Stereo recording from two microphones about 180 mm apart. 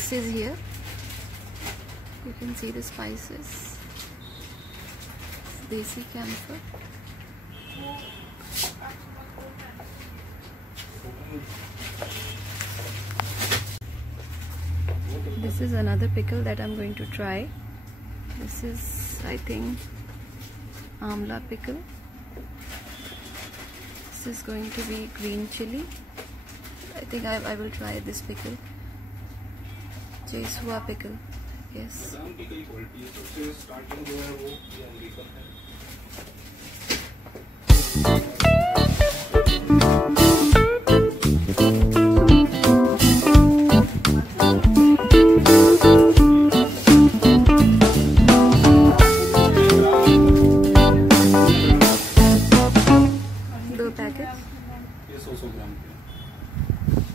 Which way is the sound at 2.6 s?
20° right (ahead or behind).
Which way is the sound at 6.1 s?
20° right (ahead or behind).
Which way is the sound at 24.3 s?
10° right (ahead or behind).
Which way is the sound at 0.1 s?
20° right (ahead or behind).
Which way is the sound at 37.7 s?
Centre (ahead or behind).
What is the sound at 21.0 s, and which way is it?
Speech, 10° right (ahead or behind).